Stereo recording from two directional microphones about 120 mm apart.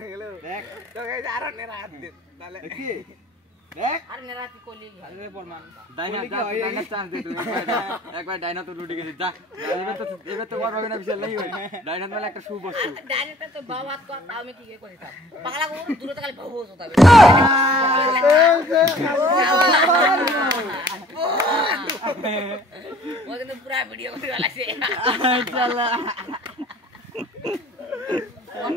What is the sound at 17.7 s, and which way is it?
A woman's voice, 55° right (ahead or behind).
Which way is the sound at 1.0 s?
30° right (ahead or behind).